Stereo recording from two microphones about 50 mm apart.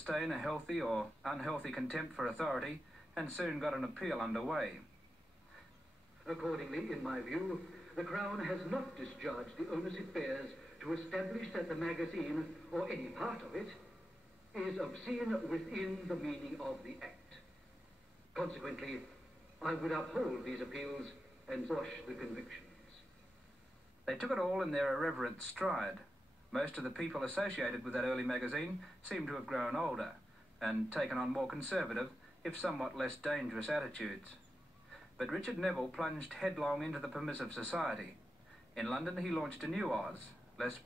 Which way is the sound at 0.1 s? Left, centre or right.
Centre.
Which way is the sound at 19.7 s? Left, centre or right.
Centre.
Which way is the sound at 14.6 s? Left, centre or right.
Centre.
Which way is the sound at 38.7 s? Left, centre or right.
Centre.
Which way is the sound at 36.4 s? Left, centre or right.
Right.